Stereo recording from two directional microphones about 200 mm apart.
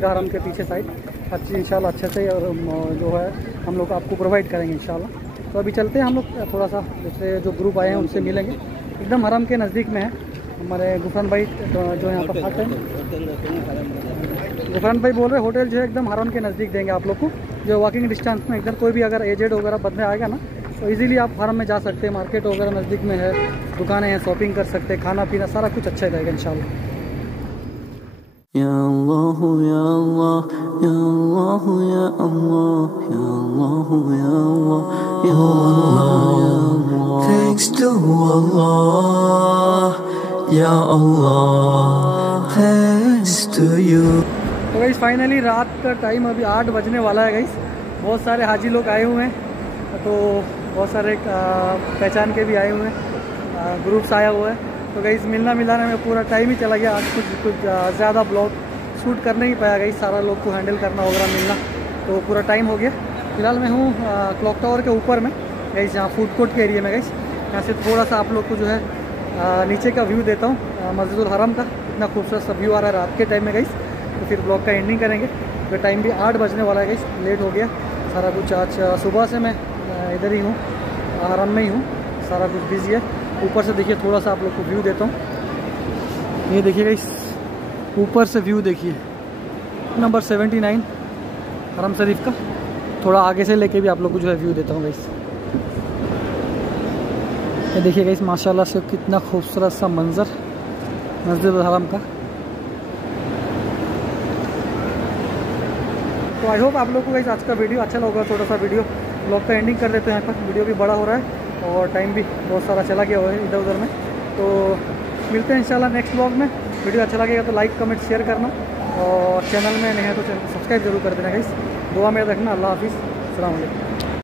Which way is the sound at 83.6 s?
20° left (ahead or behind).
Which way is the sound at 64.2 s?
15° left (ahead or behind).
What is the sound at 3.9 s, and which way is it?
Speech, 10° left (ahead or behind).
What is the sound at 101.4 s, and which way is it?
Speech, 10° right (ahead or behind).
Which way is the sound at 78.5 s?
15° left (ahead or behind).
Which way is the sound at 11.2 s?
15° left (ahead or behind).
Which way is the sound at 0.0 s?
15° left (ahead or behind).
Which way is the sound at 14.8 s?
10° left (ahead or behind).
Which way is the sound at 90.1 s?
5° right (ahead or behind).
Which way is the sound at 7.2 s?
15° left (ahead or behind).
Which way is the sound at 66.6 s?
15° left (ahead or behind).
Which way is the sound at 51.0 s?
10° left (ahead or behind).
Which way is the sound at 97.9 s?
5° right (ahead or behind).